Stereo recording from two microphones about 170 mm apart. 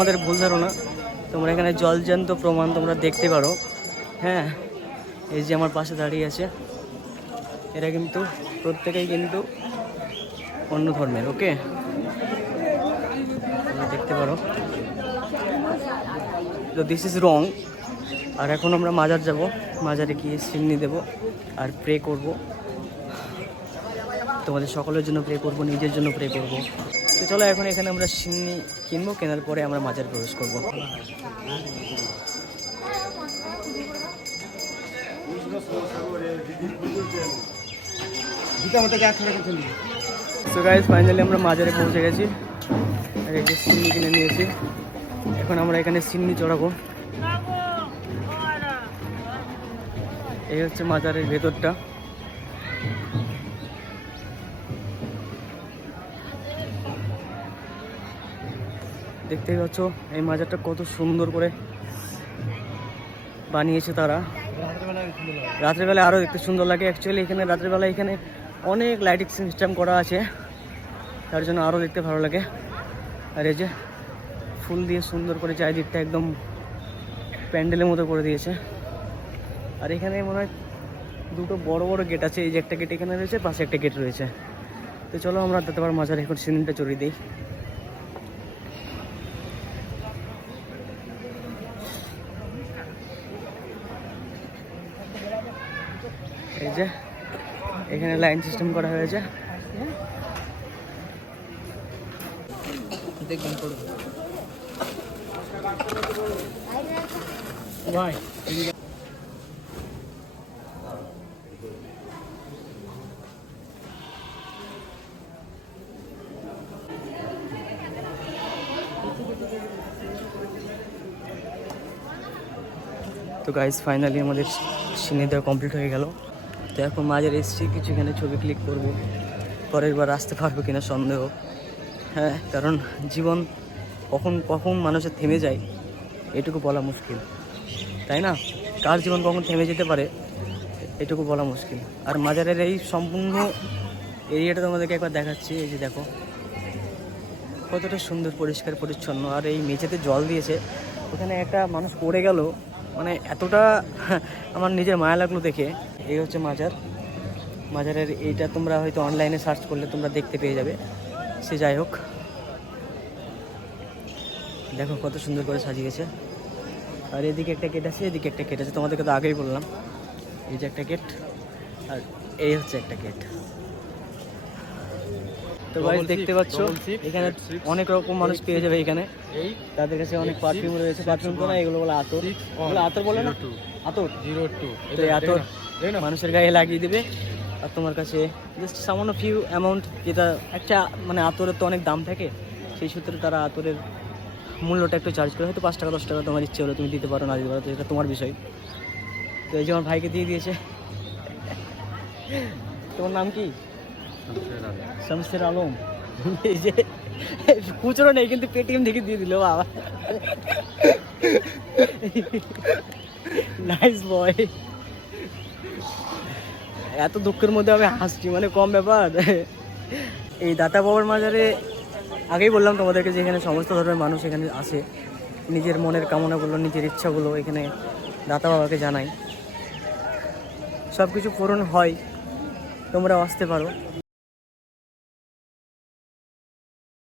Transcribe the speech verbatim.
আমাদের ভুল ধারণা। তোমরা এখানে জলজান্ত প্রমাণ তোমরা দেখতে পারো। হ্যাঁ, এই যে আমার পাশে দাঁড়িয়ে আছে, এরা কিন্তু প্রত্যেকেই কিন্তু অন্য ধর্মের। ওকে, তোমরা দেখতে পারো। তো দিস ইজ রং। আর এখন আমরা মাজার যাব, মাজারে গিয়ে সিন্নি দেব আর প্রে করব। তোমাদের সকলের জন্য প্রে করব, নিজের জন্য প্রে করব। তো চলো এখন এখানে আমরা সিন্নি কিনবো, কেনার পরে আমরা মাজার প্রবেশ করব। সো গাইস, ফাইনালি আমরা মাজারে পৌঁছে গেছি আর এই যে সিন্নি কিনে নিয়েছি। এখন আমরা এখানে সিন্নি চড়াবো। এই হচ্ছে মাজারের ভেতরটা। দেখতে পাচ্ছ এই মাজারটা কত সুন্দর করে বানিয়েছে তারা। রাত্রেবেলা আরও দেখতে সুন্দর লাগে। অ্যাকচুয়ালি এখানে রাত্রেবেলা এখানে অনেক লাইটিং সিস্টেম করা আছে, তার জন্য আরও দেখতে ভালো লাগে। আর এই যে ফুল দিয়ে সুন্দর করে চারিদিকটা একদম প্যান্ডেলের মতো করে দিয়েছে। আর এখানে মনে হয় দুটো বড় বড় গেট আছে। এই যে একটা গেট এখানে রয়েছে, পাশে একটা গেট রয়েছে। তো চলো আমরা দাতাবার মাজারে এখন সিন্নিটা চড়িয়ে দিই। এই যে এখানে লাইন সিস্টেম করা হয়েছে। দেখবেন ভাই তো গাইস, ফাইনালি আমাদের সিন্নি দেওয়া কমপ্লিট হয়ে গেল। তো এখন মাজারে এসেছি, কিছু এখানে ছবি ক্লিক করব। পরের বার আসতে পারবো কিনা সন্দেহ। হ্যাঁ, কারণ জীবন কখন কখন মানুষের থেমে যায় এটুকু বলা মুশকিল, তাই না? কার জীবন কখন থেমে যেতে পারে এটুকু বলা মুশকিল। আর মাজারের এই সম্পূর্ণ এরিয়াটা তোমাদেরকে একবার দেখাচ্ছি। এই যে দেখো কতটা সুন্দর পরিষ্কার পরিচ্ছন্ন। আর এই মেঝেতে জল দিয়েছে, ওখানে একটা মানুষ পড়ে গেল, মানে এতটা আমার নিজের মায়া লাগলো দেখে। এই হচ্ছে মাজার। মাজারের এইটা তোমরা হয়তো অনলাইনে সার্চ করলে তোমরা দেখতে পেয়ে যাবে। সে যাই হোক, দেখো কত সুন্দর করে সাজিয়েছে। আর এদিকে একটা গেট আছে, এদিকে একটা গেট আছে, তোমাদেরকে তো আগেই বললাম। এই যে একটা গেট, আর এই হচ্ছে একটা গেট। তো গাইস দেখতে পাচ্ছ এখানে অনেক রকম মানুষ পেয়ে যাবে। এখানে তাদের কাছে অনেক পারফিউম রয়েছে। পারফিউম তো না, এগুলো বলে আতর। এগুলো আতর বলে না, আতর জিরো টু। তো এই আতর মানুষের গায়ে লাগিয়ে দেবে। আর তোমার কাছে জাস্ট সামান্য ফিউ অ্যামাউন্ট, যেটা একটা মানে আতরের তো অনেক দাম থাকে, সেই সূত্রে তারা আতরের মূল্যটা একটু চার্জ করে। হয়তো পাঁচ টাকা দশ টাকা তোমার ইচ্ছে হলো তুমি দিতে পারো, না দিতে পারো, তো এটা তোমার বিষয়। তো এই যে আমার ভাইকে দিয়ে দিয়েছে। তোমার নাম কি? শামসের আলম। এই যে খুচরো নেই কিন্তু পেটিএম থেকে দিয়ে দিল বাবা। নাইস বয়। এত দুঃখের মধ্যে আমি হাসছি, মানে কম ব্যাপার। এই দাতা বাবার মাজারে আগেই বললাম তোমাদেরকে যে এখানে সমস্ত ধরনের মানুষ এখানে আসে, নিজের মনের কামনাগুলো, নিজের ইচ্ছাগুলো এখানে দাতা বাবাকে জানায়। সব কিছু পূরণ হয়, তোমরা আসতে পারো।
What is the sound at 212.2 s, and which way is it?
Speech, 10° right (ahead or behind).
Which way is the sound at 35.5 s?
Centre (ahead or behind).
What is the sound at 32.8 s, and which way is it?
Jingle bell, centre (ahead or behind).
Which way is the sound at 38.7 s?
45° left (ahead or behind).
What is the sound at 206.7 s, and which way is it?
Speech, 30° left (ahead or behind).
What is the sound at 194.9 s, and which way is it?
Speech, 35° left (ahead or behind).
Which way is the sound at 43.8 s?
45° left (ahead or behind).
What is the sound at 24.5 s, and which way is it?
Speech, centre (ahead or behind).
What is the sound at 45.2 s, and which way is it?
Speech, 10° left (ahead or behind).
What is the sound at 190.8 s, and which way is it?
Speech, 30° left (ahead or behind).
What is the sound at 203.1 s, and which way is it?
Speech, 30° left (ahead or behind).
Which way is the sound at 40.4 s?
5° left (ahead or behind).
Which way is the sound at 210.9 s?
10° right (ahead or behind).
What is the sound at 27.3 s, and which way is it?
Speech, 5° left (ahead or behind).